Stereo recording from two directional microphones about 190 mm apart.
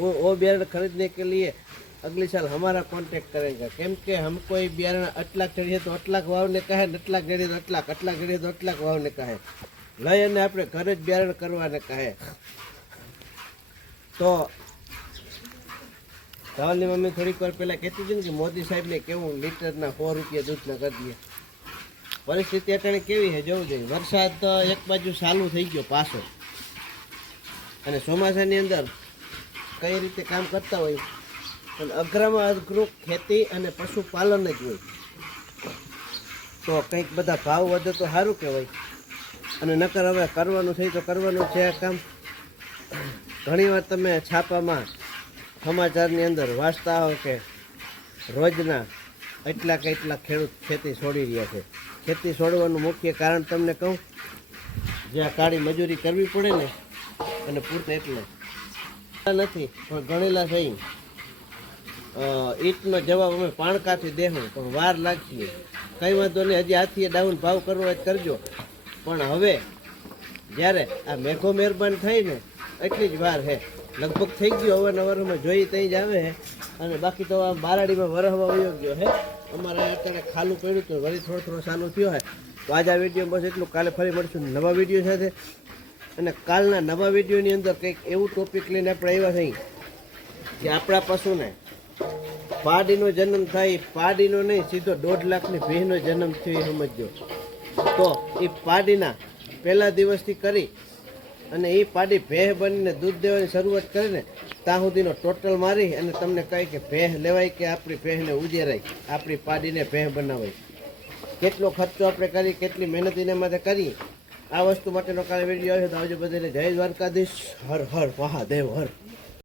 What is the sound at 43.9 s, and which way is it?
Speech, 25° left (ahead or behind).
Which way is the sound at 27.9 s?
55° left (ahead or behind).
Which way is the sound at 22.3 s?
30° left (ahead or behind).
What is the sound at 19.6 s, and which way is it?
Speech, 25° left (ahead or behind).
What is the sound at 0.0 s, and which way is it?
Speech, 25° left (ahead or behind).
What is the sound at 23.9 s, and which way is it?
Speech, 60° left (ahead or behind).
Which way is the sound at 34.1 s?
15° left (ahead or behind).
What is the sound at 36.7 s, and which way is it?
Speech, 15° left (ahead or behind).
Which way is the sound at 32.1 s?
25° left (ahead or behind).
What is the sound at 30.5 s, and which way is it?
Speech, 25° left (ahead or behind).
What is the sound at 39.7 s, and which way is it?
Speech, 20° left (ahead or behind).